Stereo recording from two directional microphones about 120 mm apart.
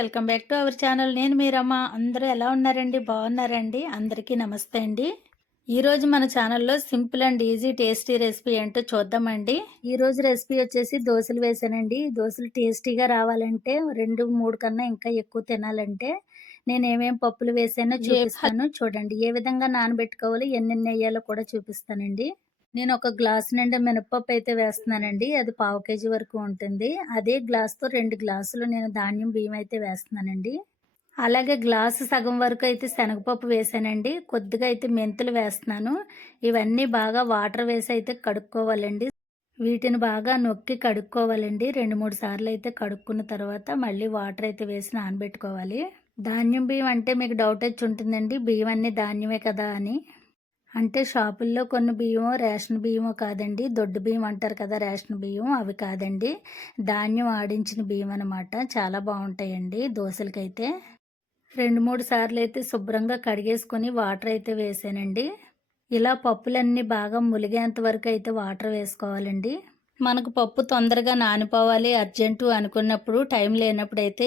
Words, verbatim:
Welcome back to our channel. నేను మీరమ్మ. అందరూ ఎలా ఉన్నారండి? బాగున్నారండి? అందరికీ నమస్తే అండి. ఈరోజు మన ఛానల్లో simple and easy tasty recipe ఏంటో చూద్దామండి. ఈరోజు రెసిపీ వచ్చేసి దోశలు వేసానండి. దోశలు టేస్టీగా రావాలంటే రెండు మూడు కన్నా ఇంకా ఎక్కువ తినాలంటే నేను ఏమేమి పప్పులు వేసానో చూపిస్తాను. చూడండి ఏ విధంగా నానబెట్టుకోవాలి, ఎన్నెన్ని వేయాలో కూడా చూపిస్తానండి. నేను ఒక గ్లాస్ నిండా మినపప్పు అయితే వేస్తున్నానండి. అది పావు కేజీ వరకు ఉంటుంది. అదే గ్లాస్తో రెండు గ్లాసులు నేను ధాన్యం బియ్యం అయితే వేస్తున్నానండి. అలాగే గ్లాసు సగం వరకు అయితే శనగపప్పు వేసానండి. కొద్దిగా అయితే మెంతులు వేస్తున్నాను. ఇవన్నీ బాగా వాటర్ వేసి అయితే కడుక్కోవాలండి. వీటిని బాగా నొక్కి కడుక్కోవాలండి. రెండు మూడు సార్లు అయితే కడుక్కున్న తర్వాత మళ్ళీ వాటర్ అయితే వేసి నానబెట్టుకోవాలి. ధాన్యం బియ్యం అంటే మీకు డౌట్ వచ్చి ఉంటుందండి, బియ్యం అన్నీ ధాన్యమే కదా అని. అంటే షాపుల్లో కొన్ని బియ్యమో రేషన్ బియ్యమో కాదండి, దొడ్డు బియ్యం అంటారు కదా రేషన్ బియ్యం, అవి కాదండి, ధాన్యం ఆడించిన బియ్యం అనమాట. చాలా బాగుంటాయండి దోశలకైతే. రెండు మూడు సార్లు అయితే శుభ్రంగా కడిగేసుకొని వాటర్ అయితే వేసానండి. ఇలా పప్పులన్నీ బాగా ములిగేంత వరకు అయితే వాటర్ వేసుకోవాలండి. మనకు పప్పు తొందరగా నానిపోవాలి అర్జెంటు అనుకున్నప్పుడు, టైం లేనప్పుడు అయితే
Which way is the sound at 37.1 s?
20° left (ahead or behind).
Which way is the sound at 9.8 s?
30° left (ahead or behind).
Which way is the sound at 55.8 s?
25° left (ahead or behind).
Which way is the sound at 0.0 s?
20° left (ahead or behind).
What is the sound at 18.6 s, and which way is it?
A woman's voice, 25° left (ahead or behind).